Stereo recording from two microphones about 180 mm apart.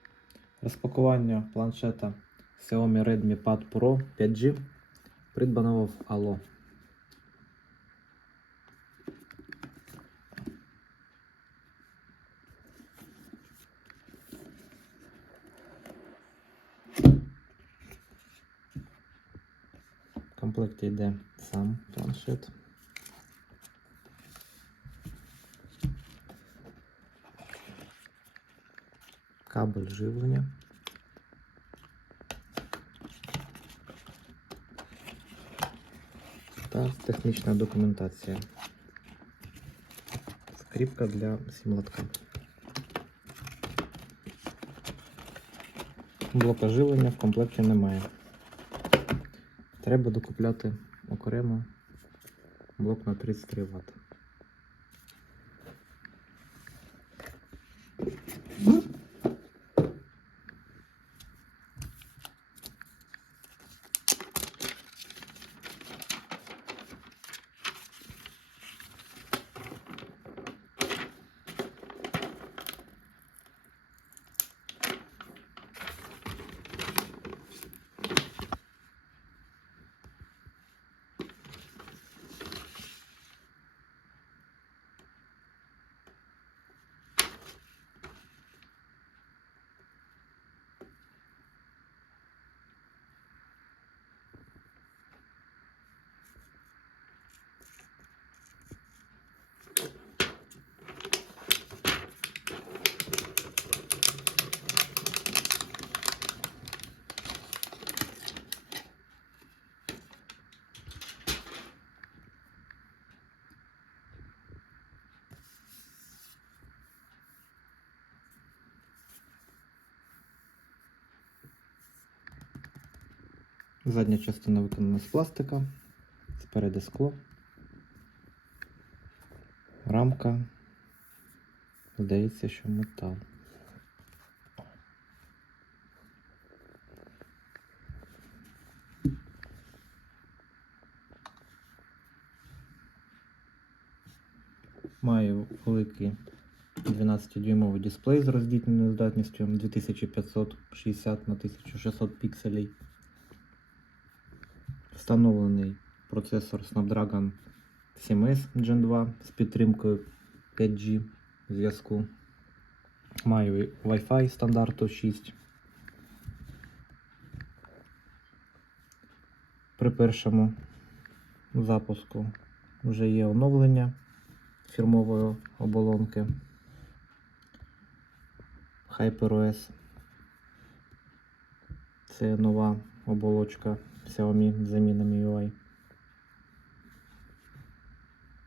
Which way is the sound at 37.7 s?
15° right (ahead or behind).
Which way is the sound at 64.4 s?
15° right (ahead or behind).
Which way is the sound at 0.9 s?
50° right (ahead or behind).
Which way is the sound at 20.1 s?
35° right (ahead or behind).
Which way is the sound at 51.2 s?
20° right (ahead or behind).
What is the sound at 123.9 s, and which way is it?
Speech, 55° right (ahead or behind).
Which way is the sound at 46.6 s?
35° right (ahead or behind).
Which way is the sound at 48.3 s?
10° right (ahead or behind).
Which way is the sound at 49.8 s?
30° right (ahead or behind).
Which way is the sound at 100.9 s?
10° right (ahead or behind).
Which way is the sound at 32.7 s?
Centre (ahead or behind).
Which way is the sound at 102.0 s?
Centre (ahead or behind).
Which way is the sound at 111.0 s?
5° left (ahead or behind).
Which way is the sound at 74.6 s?
15° right (ahead or behind).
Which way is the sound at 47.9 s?
15° right (ahead or behind).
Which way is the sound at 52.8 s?
15° right (ahead or behind).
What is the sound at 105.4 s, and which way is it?
Typing, centre (ahead or behind).